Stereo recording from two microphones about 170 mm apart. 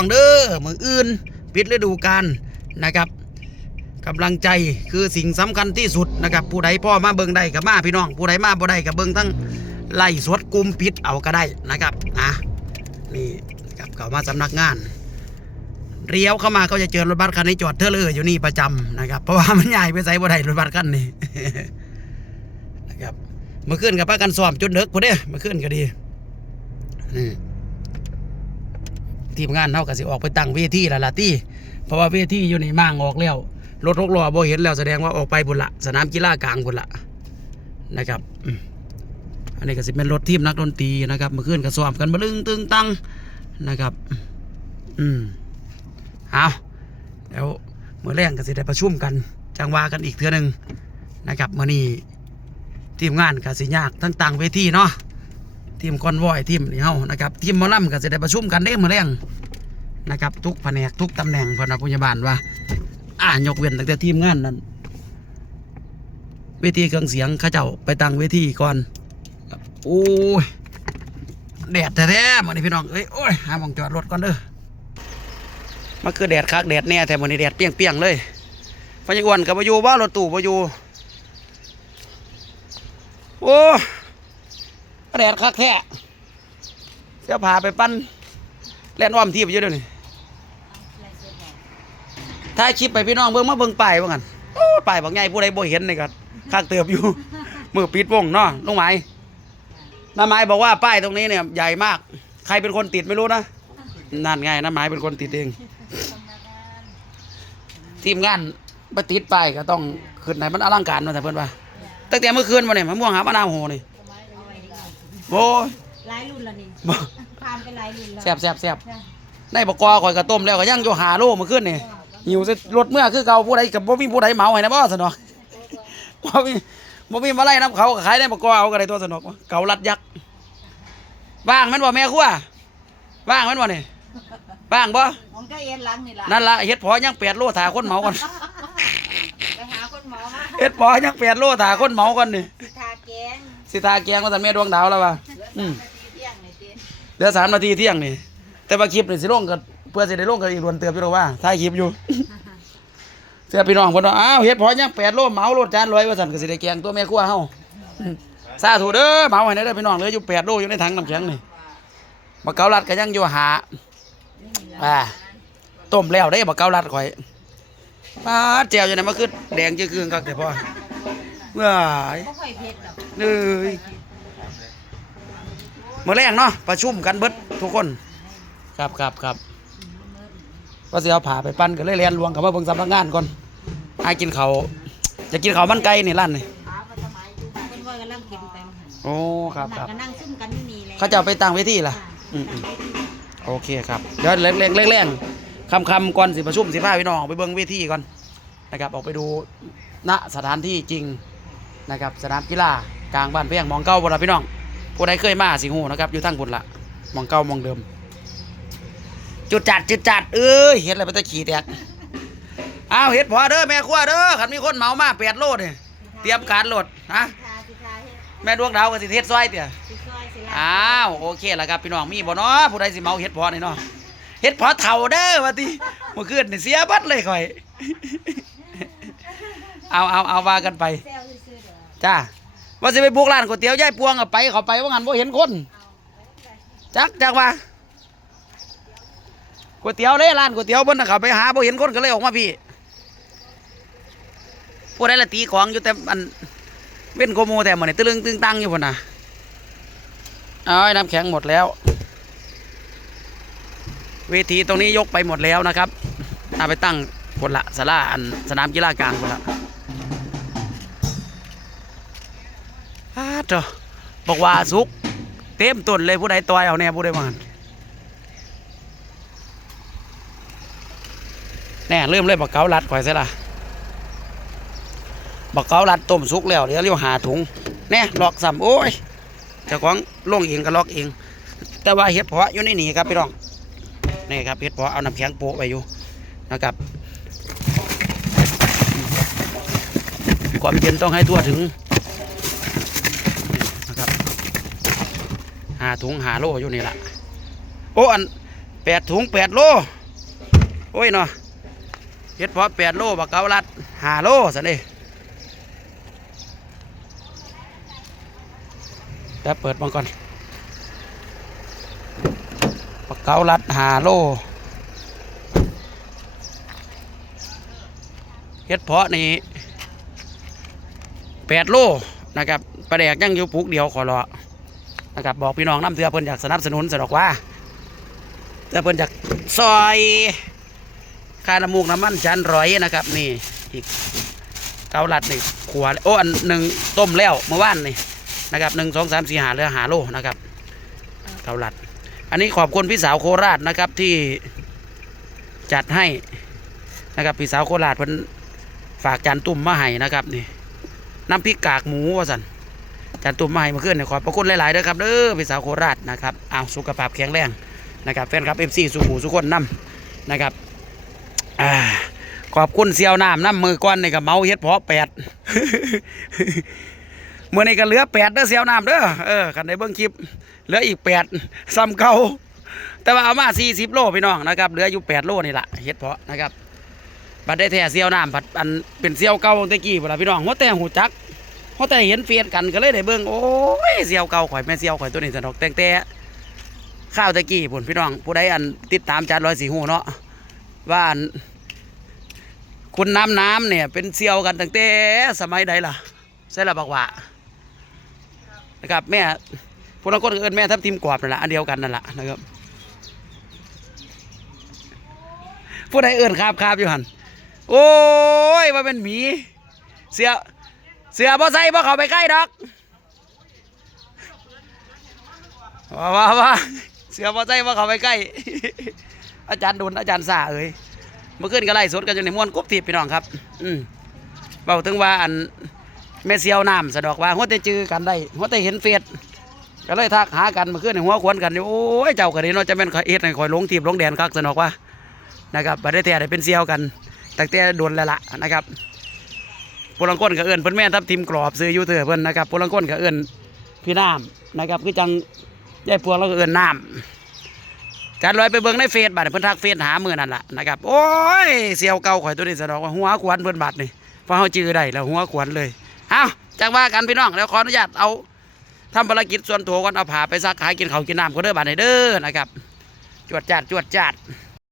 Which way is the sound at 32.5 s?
20° left (ahead or behind).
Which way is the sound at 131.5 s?
10° right (ahead or behind).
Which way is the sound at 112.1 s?
Centre (ahead or behind).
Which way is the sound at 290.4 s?
5° right (ahead or behind).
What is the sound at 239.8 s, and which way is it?
Speech, 35° right (ahead or behind).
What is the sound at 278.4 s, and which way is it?
Speech, 10° right (ahead or behind).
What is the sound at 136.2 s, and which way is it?
Speech, 10° right (ahead or behind).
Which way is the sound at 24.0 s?
45° left (ahead or behind).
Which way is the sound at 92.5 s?
15° right (ahead or behind).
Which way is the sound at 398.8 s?
10° right (ahead or behind).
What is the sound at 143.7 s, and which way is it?
A man's voice, 20° right (ahead or behind).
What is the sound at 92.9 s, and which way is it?
Speech, 25° right (ahead or behind).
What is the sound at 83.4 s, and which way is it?
Speech, 20° right (ahead or behind).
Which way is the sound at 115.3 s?
15° right (ahead or behind).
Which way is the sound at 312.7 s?
10° right (ahead or behind).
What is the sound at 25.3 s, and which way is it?
Speech, 40° left (ahead or behind).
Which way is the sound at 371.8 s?
Centre (ahead or behind).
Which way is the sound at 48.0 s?
10° right (ahead or behind).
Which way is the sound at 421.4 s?
5° right (ahead or behind).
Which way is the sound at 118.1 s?
25° right (ahead or behind).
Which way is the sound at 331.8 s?
15° left (ahead or behind).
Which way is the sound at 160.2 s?
Centre (ahead or behind).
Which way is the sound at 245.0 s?
5° right (ahead or behind).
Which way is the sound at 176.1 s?
15° right (ahead or behind).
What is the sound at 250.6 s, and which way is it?
A man's voice, 5° right (ahead or behind).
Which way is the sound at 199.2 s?
Centre (ahead or behind).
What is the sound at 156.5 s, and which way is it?
Speech, 5° left (ahead or behind).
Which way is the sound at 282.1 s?
20° right (ahead or behind).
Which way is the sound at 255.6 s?
10° right (ahead or behind).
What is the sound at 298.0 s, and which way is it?
Speech, 5° right (ahead or behind).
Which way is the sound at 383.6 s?
10° right (ahead or behind).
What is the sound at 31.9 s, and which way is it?
Speech, 40° left (ahead or behind).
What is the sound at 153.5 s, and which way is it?
Speech, 30° right (ahead or behind).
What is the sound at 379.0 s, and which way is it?
Speech, 25° right (ahead or behind).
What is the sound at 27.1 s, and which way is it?
Speech, centre (ahead or behind).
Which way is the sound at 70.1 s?
15° right (ahead or behind).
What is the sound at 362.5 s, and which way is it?
Speech, 15° right (ahead or behind).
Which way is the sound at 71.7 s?
5° right (ahead or behind).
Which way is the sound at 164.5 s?
10° left (ahead or behind).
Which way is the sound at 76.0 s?
Centre (ahead or behind).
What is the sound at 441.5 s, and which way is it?
Speech, 15° right (ahead or behind).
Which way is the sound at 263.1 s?
Centre (ahead or behind).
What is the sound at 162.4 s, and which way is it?
Speech, 15° left (ahead or behind).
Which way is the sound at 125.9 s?
5° left (ahead or behind).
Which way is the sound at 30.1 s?
Centre (ahead or behind).